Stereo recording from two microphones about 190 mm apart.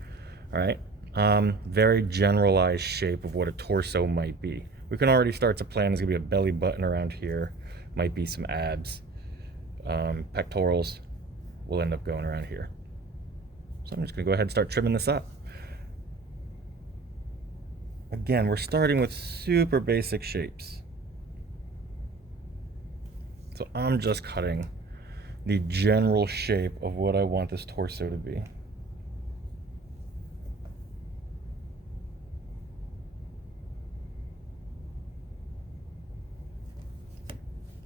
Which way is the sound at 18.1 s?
55° right (ahead or behind).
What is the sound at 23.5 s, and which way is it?
Speech, 60° right (ahead or behind).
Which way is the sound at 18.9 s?
60° right (ahead or behind).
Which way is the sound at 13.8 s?
60° right (ahead or behind).